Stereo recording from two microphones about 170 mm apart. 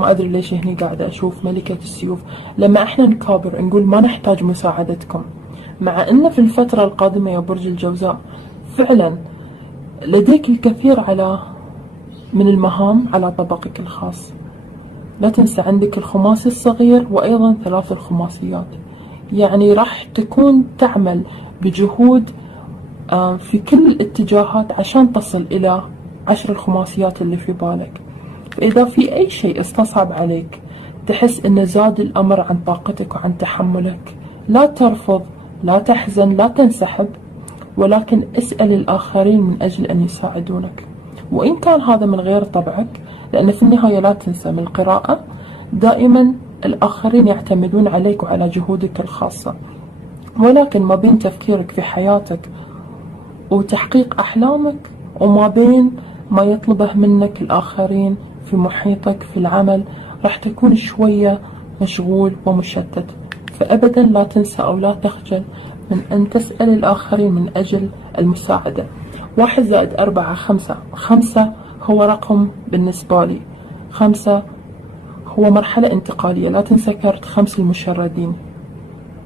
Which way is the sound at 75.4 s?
35° right (ahead or behind).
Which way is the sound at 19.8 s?
35° right (ahead or behind).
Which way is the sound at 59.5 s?
30° right (ahead or behind).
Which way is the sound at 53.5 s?
35° right (ahead or behind).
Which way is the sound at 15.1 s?
35° right (ahead or behind).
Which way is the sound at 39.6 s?
35° right (ahead or behind).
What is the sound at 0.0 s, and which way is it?
A woman's voice, 35° right (ahead or behind).